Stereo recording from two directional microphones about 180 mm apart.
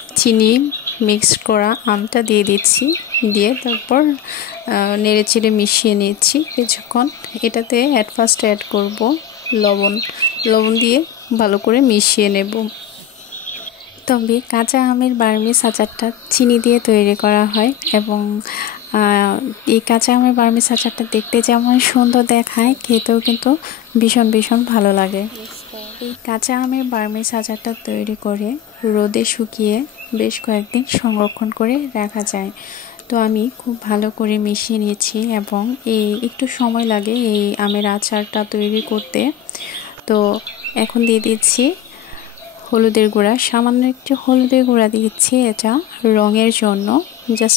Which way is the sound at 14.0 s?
55° left (ahead or behind).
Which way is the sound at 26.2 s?
50° left (ahead or behind).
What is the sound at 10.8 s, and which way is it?
Speech, 55° left (ahead or behind).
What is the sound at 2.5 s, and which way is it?
Speech, 15° left (ahead or behind).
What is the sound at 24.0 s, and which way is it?
Speech, 50° left (ahead or behind).